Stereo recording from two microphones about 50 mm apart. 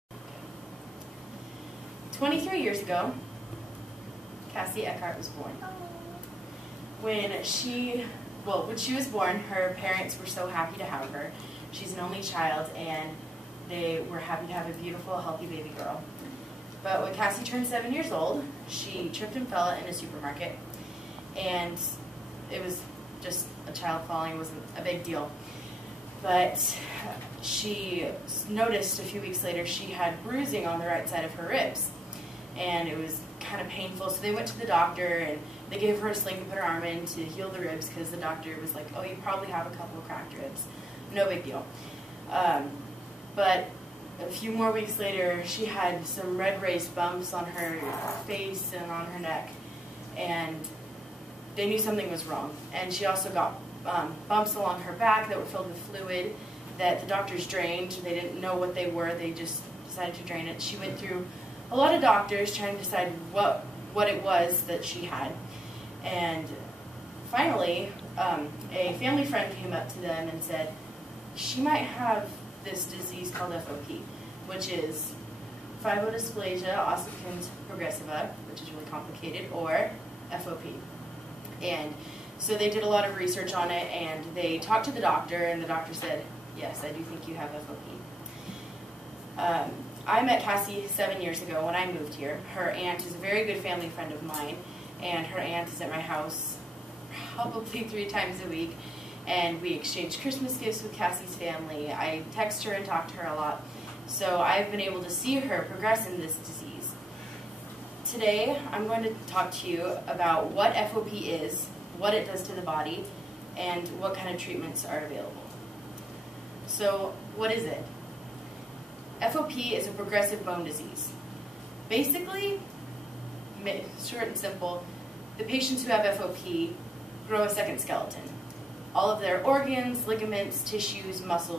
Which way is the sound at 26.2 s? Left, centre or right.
Centre.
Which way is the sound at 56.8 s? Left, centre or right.
Centre.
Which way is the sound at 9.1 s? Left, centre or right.
Centre.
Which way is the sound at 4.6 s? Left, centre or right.
Centre.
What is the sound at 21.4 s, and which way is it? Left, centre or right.
A woman's voice, centre.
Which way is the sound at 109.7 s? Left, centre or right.
Centre.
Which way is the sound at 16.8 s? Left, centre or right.
Centre.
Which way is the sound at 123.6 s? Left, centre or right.
Centre.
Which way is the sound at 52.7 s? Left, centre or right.
Centre.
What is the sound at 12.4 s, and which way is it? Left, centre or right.
A woman's voice, centre.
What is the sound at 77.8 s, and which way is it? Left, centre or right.
A woman's voice, centre.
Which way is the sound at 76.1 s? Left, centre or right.
Centre.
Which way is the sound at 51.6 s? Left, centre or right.
Centre.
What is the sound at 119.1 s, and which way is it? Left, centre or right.
A woman's voice, centre.